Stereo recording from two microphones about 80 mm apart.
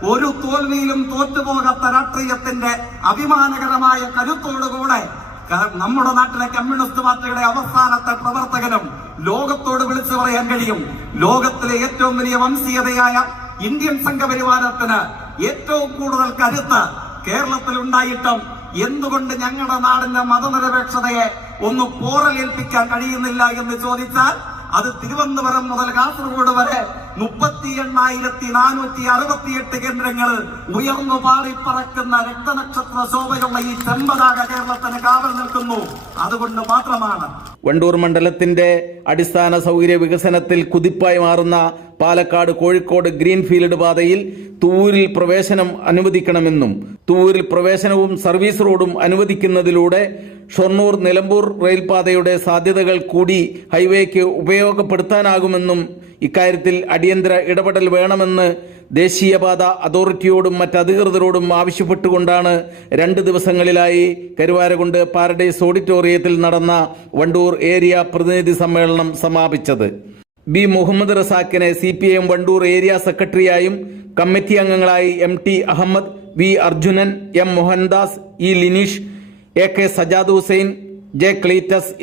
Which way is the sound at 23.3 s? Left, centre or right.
Right.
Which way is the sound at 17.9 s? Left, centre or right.
Right.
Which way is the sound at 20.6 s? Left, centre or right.
Right.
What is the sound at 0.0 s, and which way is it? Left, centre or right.
A man's voice, right.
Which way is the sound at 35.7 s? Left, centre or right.
Right.